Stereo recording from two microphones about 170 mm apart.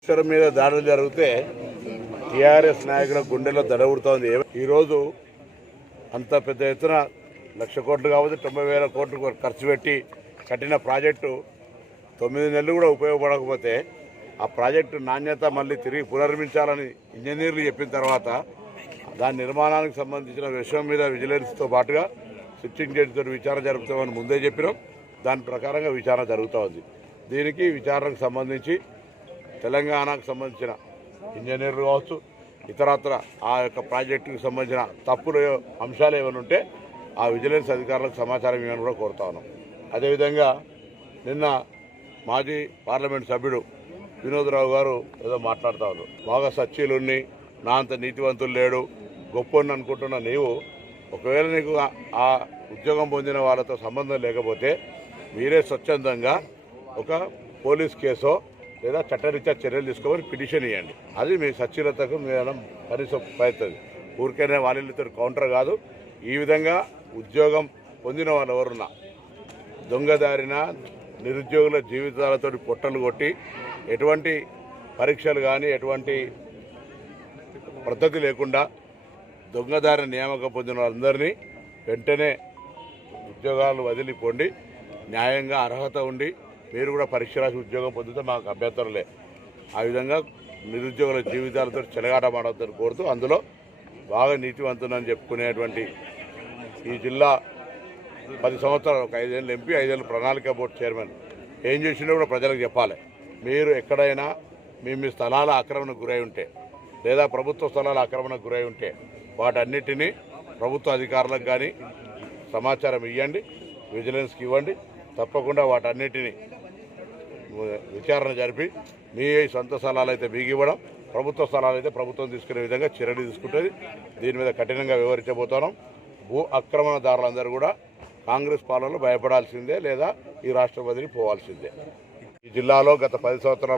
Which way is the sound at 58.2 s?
15° right (ahead or behind).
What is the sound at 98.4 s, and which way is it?
A man's voice, 10° right (ahead or behind).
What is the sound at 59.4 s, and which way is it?
A man's voice, centre (ahead or behind).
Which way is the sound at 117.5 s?
5° right (ahead or behind).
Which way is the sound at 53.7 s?
15° right (ahead or behind).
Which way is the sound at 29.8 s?
15° right (ahead or behind).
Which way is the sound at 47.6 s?
Centre (ahead or behind).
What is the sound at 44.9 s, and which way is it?
Speech, 15° right (ahead or behind).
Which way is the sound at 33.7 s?
5° right (ahead or behind).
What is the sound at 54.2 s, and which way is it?
A man's voice, 5° right (ahead or behind).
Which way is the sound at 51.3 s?
Centre (ahead or behind).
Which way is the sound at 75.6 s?
10° right (ahead or behind).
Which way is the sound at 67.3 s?
Centre (ahead or behind).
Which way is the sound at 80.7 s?
10° right (ahead or behind).